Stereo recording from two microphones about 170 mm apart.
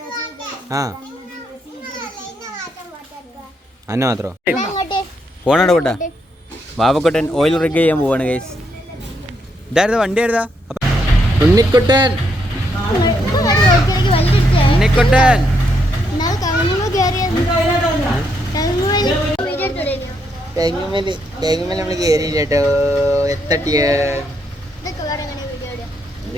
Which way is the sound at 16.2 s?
20° left (ahead or behind).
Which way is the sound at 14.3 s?
30° left (ahead or behind).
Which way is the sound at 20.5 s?
25° right (ahead or behind).